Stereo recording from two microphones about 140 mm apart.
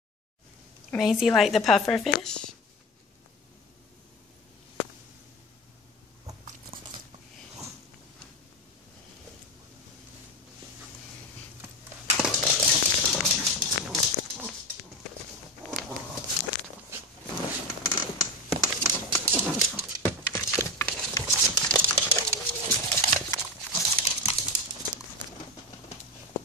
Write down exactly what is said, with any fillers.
Maisie like the puffer fish?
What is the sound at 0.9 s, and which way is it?
Speech, centre (ahead or behind).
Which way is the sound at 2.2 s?
5° left (ahead or behind).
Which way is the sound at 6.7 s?
90° right.